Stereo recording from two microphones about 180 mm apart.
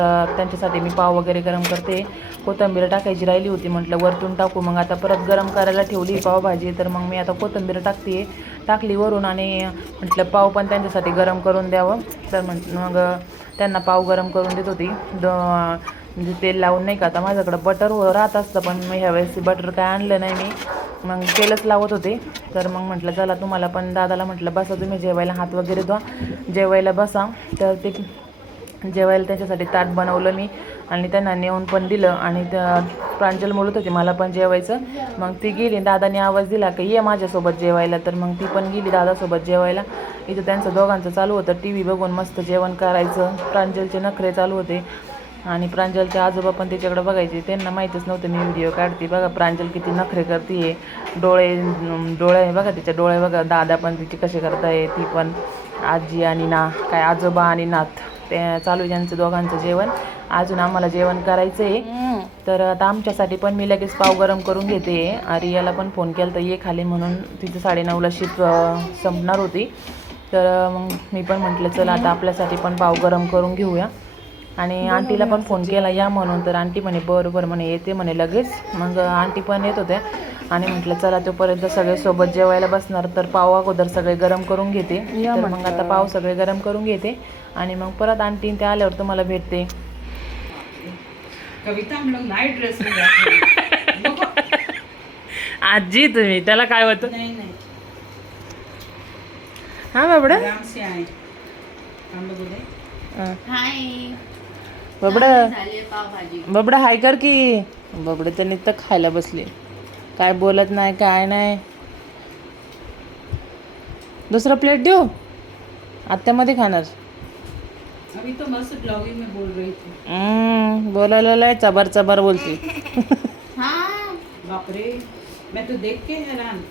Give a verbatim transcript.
त्यांच्यासाठी मी पाव वगैरे गरम करते. कोथिंबीर टाकायची राहिली होती, म्हटलं वरतून टाकू. मग आता परत गरम करायला ठेवली पावभाजी, तर मग मी आता कोथिंबीर टाकते टाकली वरून आणि म्हटलं पाव पण त्यांच्यासाठी गरम करून द्यावं. तर म्हटलं मग त्यांना पाव गरम करून देत होती, द म्हणजे तेल लावून नाही का. आता माझ्याकडं बटर हो राहत असतं, पण मी ह्यावेळेस बटर काय आणलं नाही मी, मग तेलच लावत होते. तर मग म्हटलं चला तुम्हाला पण, दादाला म्हटलं बसा तुम्ही जेवायला, हात वगैरे धुवा, जेवायला बसा. तर ते जेवायला त्याच्यासाठी ताट बनवलं मी आणि त्यांना नेऊन पण दिलं. आणि प्रांजल बोलत होती मला पण जेवायचं, मग ती गेली. दादाने आवाज दिला की ये माझ्यासोबत जेवायला, तर मग ती पण गेली दादासोबत जेवायला. इथं त्यांचं दोघांचं चालू होतं टी व्ही बघून मस्त जेवण करायचं. प्रांजलचे नखरे चालू होते आणि प्रांजलचे आजोबा पण त्याच्याकडे बघायचे, त्यांना माहीतच नव्हतं मी व्हिडिओ काढते. बघा प्रांजल किती नखरे करते आहे, डोळे डोळे बघा तिचे डोळे बघा. दादा पण तिचे कसे करताय, ती पण आजी आणि ना काय आजोबा आणि नात ते चालू यांचं दोघांचं जेवण. अजून आम्हाला जेवण करायचं आहे, तर आता आमच्यासाठी पण मी लगेच पाव गरम करून घेते. आर्याला पण फोन केला तर ये खाली म्हणून, तिचं साडेनऊला शिफ्ट संपणार होती. तर मग मी पण म्हटलं चला आता आपल्यासाठी पण पाव गरम करून घेऊया. आणि आंटीला पण फोन केला या म्हणून, तर आंटी म्हणे बरोबर म्हणे येते म्हणे लगेच. मग आंटी पण येत होत्या आणि म्हटलं चला तोपर्यंत सगळे सोबत जेवायला बसणार, तर पाव अगोदर सगळे गरम करून घेते. तर मग आता पाव सगळे गरम करून घेते आणि मग परत आंटी ते आल्यावर तुम्हाला भेटते. आजी तुम्ही त्याला काय होतं हा बाबडा बबडा बबडा हाय कर की. बबडे त्यांनी तर खायला बसले, काय बोलत नाही काय नाही. दुसरा प्लेट देऊ, आत्यामध्ये खाणार. अभी तो मस्त ब्लॉगिंग में बोल रही थी. हम्म बोलायला लय चबर चबर बोलती. हाँ बाप रे, मैं तो देख के हैरान.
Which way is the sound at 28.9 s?
10° left (ahead or behind).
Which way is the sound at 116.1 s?
20° right (ahead or behind).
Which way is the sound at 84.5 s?
15° right (ahead or behind).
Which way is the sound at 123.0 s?
20° right (ahead or behind).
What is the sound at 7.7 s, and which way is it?
Speech, 15° left (ahead or behind).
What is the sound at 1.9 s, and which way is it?
Speech, 10° left (ahead or behind).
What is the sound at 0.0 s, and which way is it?
Speech, 10° left (ahead or behind).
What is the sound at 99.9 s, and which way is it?
Speech, 15° right (ahead or behind).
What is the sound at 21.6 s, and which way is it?
A woman's voice, 10° left (ahead or behind).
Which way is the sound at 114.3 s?
20° right (ahead or behind).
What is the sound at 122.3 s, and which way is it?
Speech, centre (ahead or behind).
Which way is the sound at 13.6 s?
10° left (ahead or behind).